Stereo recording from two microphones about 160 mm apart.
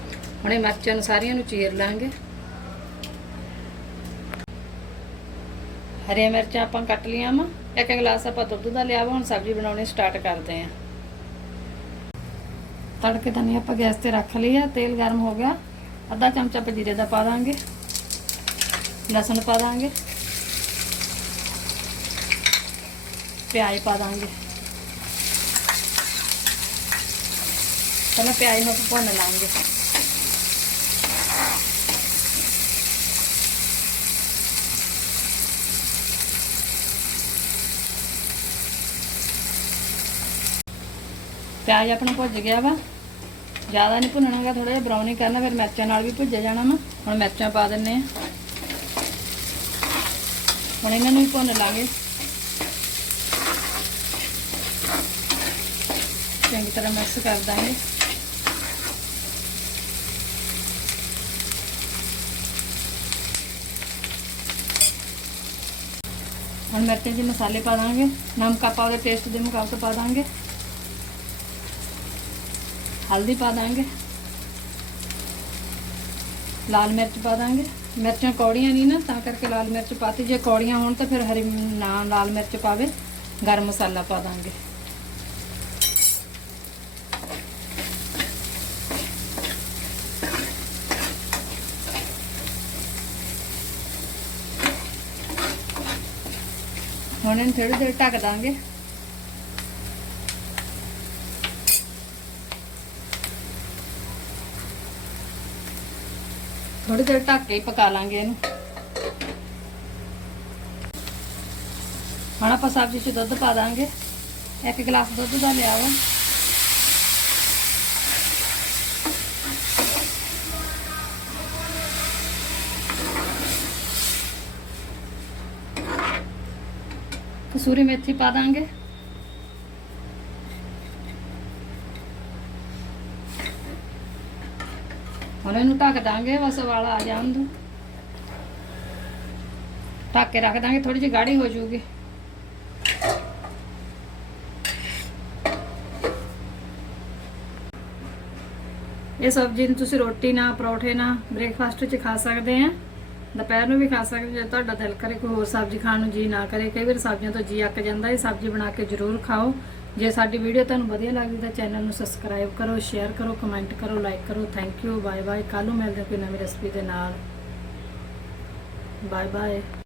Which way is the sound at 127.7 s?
70° right (ahead or behind).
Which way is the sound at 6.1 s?
55° right (ahead or behind).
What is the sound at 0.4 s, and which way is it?
A woman's voice, 70° right (ahead or behind).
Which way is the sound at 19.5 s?
55° right (ahead or behind).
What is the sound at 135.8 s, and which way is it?
A woman's voice, 60° right (ahead or behind).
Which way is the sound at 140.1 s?
50° right (ahead or behind).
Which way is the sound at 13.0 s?
40° right (ahead or behind).